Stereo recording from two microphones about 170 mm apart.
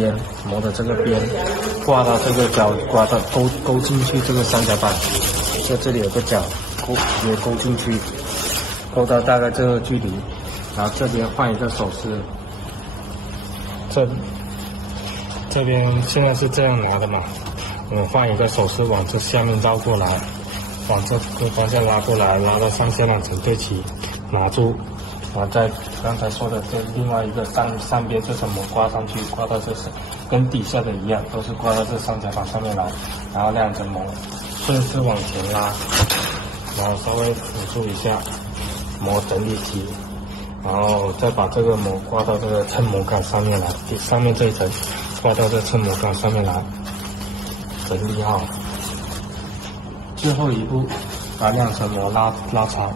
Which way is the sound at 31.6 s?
Centre (ahead or behind).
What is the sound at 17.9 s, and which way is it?
A man's voice, 55° right (ahead or behind).